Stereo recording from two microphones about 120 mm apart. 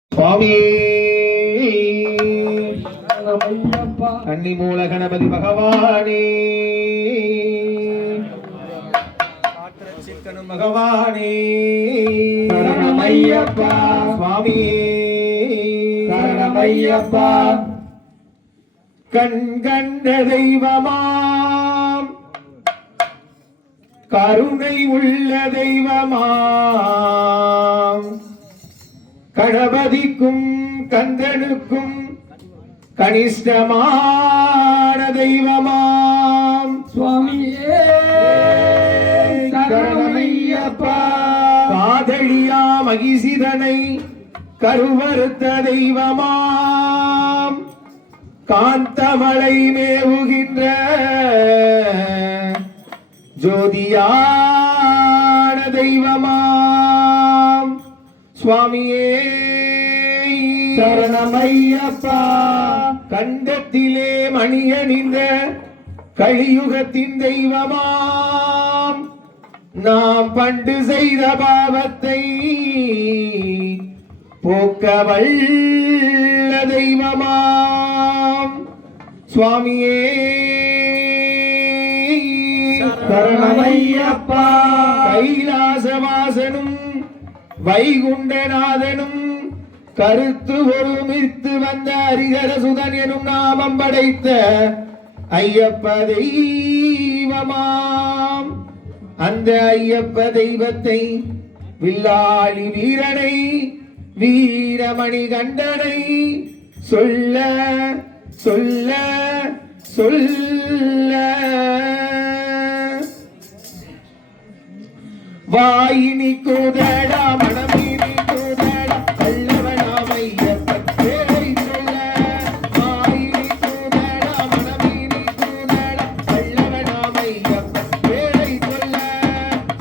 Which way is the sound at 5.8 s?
35° right (ahead or behind).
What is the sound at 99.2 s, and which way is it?
Speech, 15° right (ahead or behind).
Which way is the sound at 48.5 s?
20° right (ahead or behind).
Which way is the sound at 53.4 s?
20° right (ahead or behind).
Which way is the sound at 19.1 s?
25° right (ahead or behind).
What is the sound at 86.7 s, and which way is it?
Music, 25° right (ahead or behind).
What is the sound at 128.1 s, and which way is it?
Music, 15° right (ahead or behind).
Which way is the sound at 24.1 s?
20° right (ahead or behind).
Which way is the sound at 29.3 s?
20° right (ahead or behind).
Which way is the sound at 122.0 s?
15° right (ahead or behind).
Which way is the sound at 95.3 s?
20° right (ahead or behind).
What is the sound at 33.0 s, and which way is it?
Music, 25° right (ahead or behind).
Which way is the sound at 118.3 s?
20° right (ahead or behind).